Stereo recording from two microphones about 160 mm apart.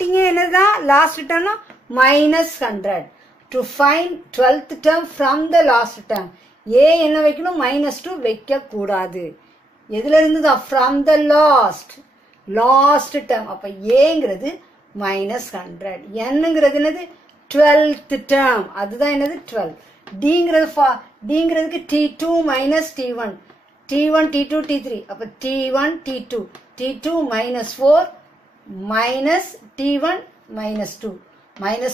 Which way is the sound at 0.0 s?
15° left (ahead or behind).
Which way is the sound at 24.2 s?
10° left (ahead or behind).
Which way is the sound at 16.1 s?
5° left (ahead or behind).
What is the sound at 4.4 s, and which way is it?
A woman's voice, 5° left (ahead or behind).